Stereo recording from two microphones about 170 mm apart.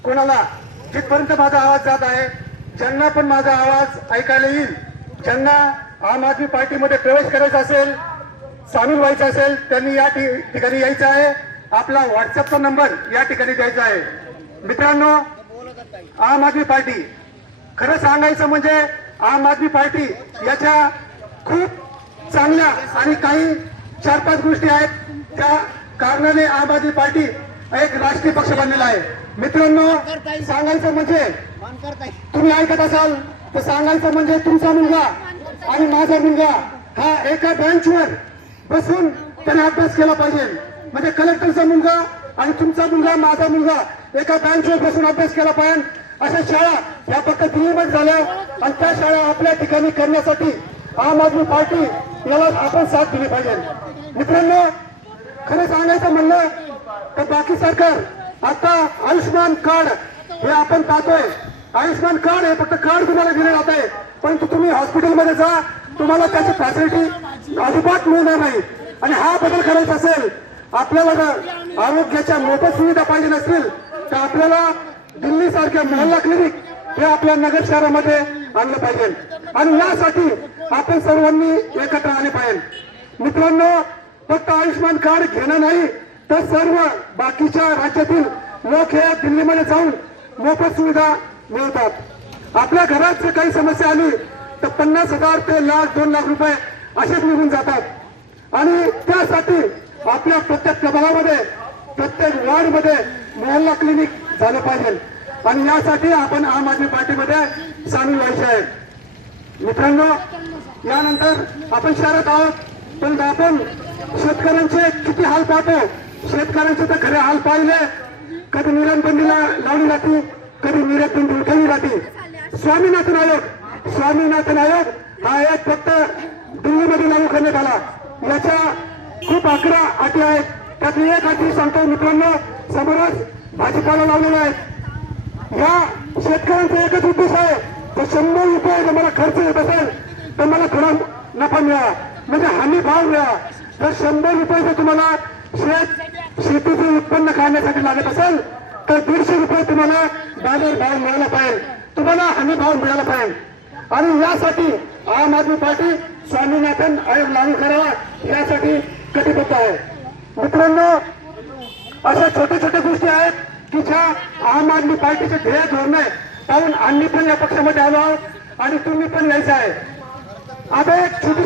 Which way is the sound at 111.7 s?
75° left (ahead or behind).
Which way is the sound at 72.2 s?
45° left (ahead or behind).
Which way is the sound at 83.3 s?
75° left (ahead or behind).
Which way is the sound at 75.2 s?
75° left (ahead or behind).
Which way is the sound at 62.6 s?
75° left (ahead or behind).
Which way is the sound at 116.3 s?
90° left.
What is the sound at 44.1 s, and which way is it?
A man's voice, 65° left (ahead or behind).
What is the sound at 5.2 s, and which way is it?
A man's voice, 55° left (ahead or behind).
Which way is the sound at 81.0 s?
70° left (ahead or behind).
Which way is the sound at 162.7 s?
35° left (ahead or behind).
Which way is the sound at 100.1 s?
60° left (ahead or behind).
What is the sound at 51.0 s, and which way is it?
A man's voice, 35° left (ahead or behind).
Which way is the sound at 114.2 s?
90° left.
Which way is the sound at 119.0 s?
85° left.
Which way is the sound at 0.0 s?
90° left.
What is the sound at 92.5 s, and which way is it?
A man's voice, 75° left (ahead or behind).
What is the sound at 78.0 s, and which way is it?
A man's voice, 75° left (ahead or behind).